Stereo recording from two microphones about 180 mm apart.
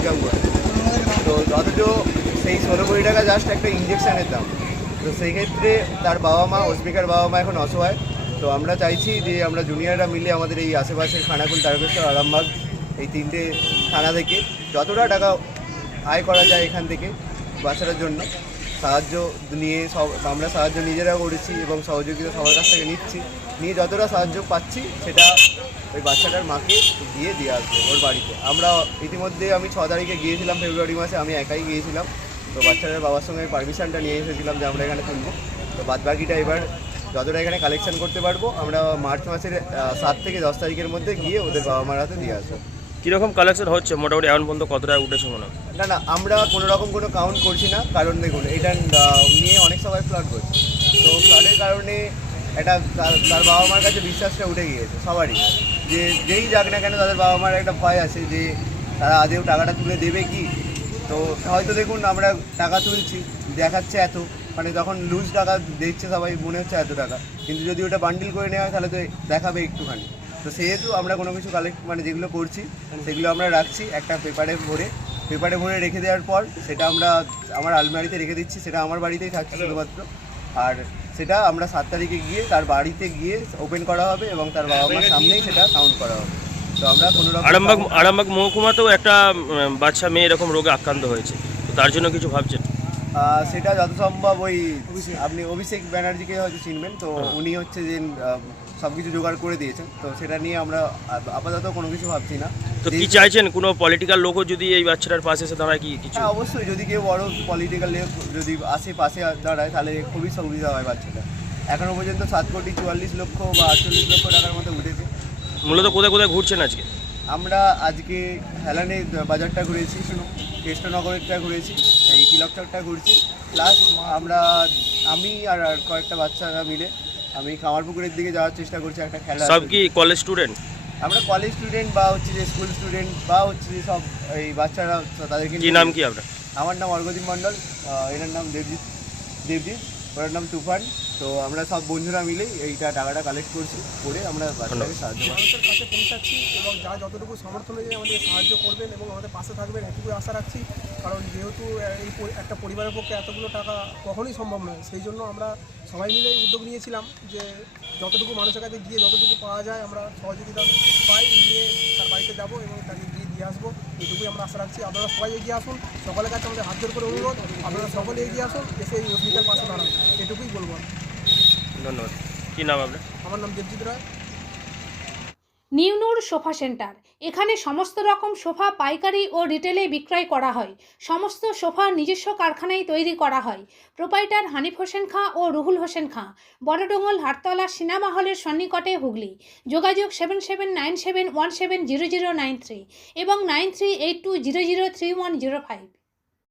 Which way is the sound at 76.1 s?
15° right (ahead or behind).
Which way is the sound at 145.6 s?
55° right (ahead or behind).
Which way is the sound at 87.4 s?
Centre (ahead or behind).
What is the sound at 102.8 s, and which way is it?
Speech, centre (ahead or behind).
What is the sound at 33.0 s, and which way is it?
Speech, 15° right (ahead or behind).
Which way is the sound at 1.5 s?
15° right (ahead or behind).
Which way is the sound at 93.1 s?
15° right (ahead or behind).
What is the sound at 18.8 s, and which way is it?
Speech, 15° right (ahead or behind).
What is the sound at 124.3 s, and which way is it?
Speech, 15° right (ahead or behind).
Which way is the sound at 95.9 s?
20° right (ahead or behind).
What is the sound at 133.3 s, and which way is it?
Speech, 15° right (ahead or behind).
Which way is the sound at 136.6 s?
15° right (ahead or behind).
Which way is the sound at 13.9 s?
15° right (ahead or behind).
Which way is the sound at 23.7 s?
15° right (ahead or behind).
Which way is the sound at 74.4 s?
20° right (ahead or behind).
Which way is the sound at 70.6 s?
15° right (ahead or behind).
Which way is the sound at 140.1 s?
10° right (ahead or behind).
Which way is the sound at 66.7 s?
15° right (ahead or behind).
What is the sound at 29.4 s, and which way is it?
Speech, 15° right (ahead or behind).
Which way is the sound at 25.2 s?
40° right (ahead or behind).